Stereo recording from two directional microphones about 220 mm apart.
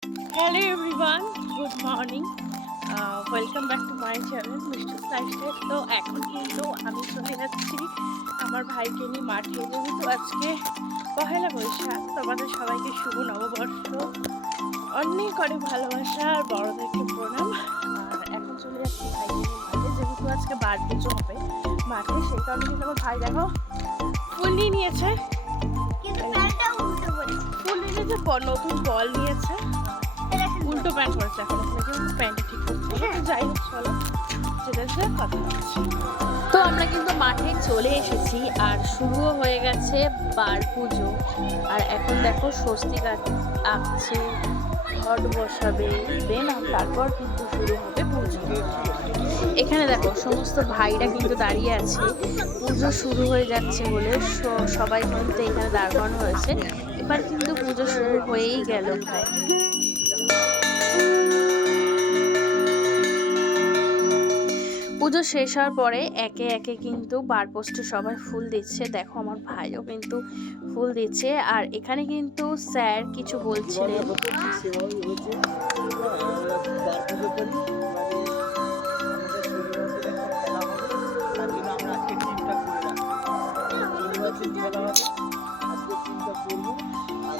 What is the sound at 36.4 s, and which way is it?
Music, 20° left (ahead or behind).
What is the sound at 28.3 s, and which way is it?
Speech, 20° right (ahead or behind).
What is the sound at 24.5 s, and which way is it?
Speech, 25° right (ahead or behind).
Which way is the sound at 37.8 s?
30° left (ahead or behind).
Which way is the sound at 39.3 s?
30° left (ahead or behind).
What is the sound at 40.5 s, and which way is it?
Music, centre (ahead or behind).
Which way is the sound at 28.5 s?
Centre (ahead or behind).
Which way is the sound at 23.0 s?
10° right (ahead or behind).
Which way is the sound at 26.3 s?
15° right (ahead or behind).